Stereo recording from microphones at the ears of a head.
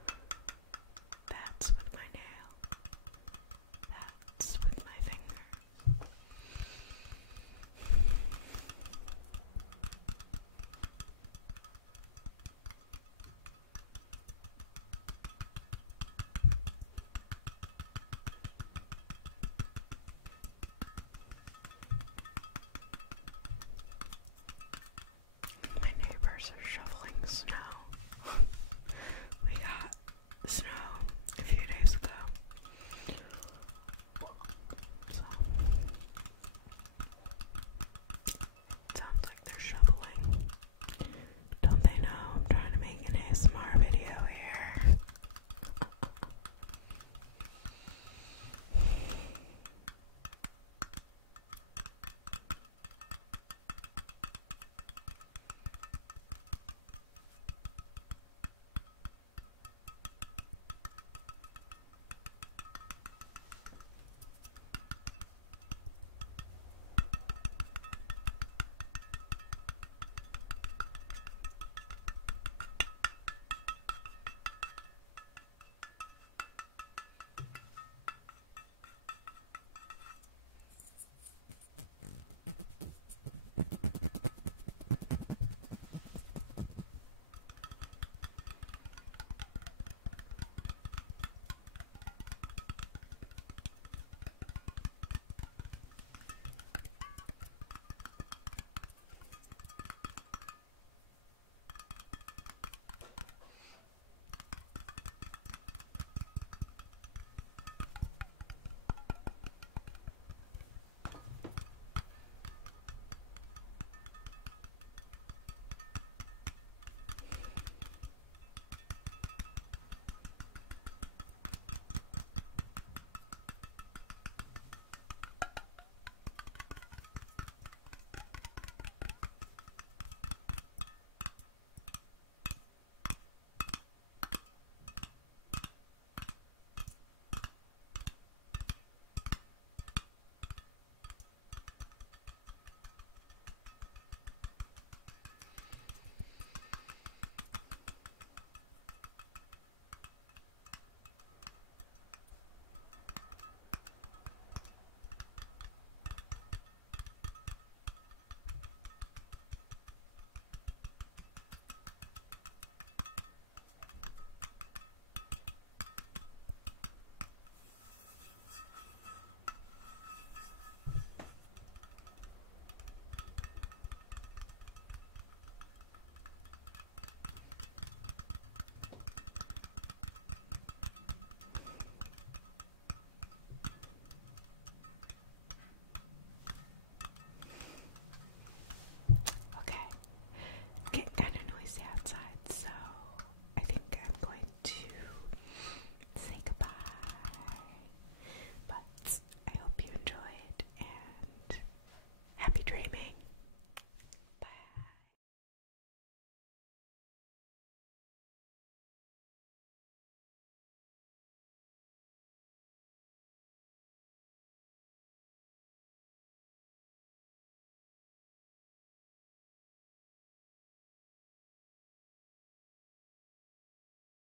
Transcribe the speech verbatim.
That's with my nail. That's with my finger. My neighbors are shoveling snow. We got snow a few days ago. So it sounds like they're shoveling. Don't they know I'm trying to make an A S M R video here?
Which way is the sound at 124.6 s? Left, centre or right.
Centre.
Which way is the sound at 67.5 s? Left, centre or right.
Right.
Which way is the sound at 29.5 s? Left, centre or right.
Right.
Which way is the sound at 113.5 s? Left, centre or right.
Right.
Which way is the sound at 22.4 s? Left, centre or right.
Left.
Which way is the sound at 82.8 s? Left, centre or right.
Right.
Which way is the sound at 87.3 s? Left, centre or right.
Right.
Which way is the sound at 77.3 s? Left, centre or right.
Left.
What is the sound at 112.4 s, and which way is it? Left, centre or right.
Tick, right.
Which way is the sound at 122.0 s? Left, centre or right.
Right.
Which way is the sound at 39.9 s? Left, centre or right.
Left.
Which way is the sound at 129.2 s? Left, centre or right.
Left.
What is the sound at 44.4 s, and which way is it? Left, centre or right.
Whispering, left.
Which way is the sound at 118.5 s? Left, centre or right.
Right.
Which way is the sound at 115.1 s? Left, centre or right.
Right.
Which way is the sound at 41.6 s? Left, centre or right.
Left.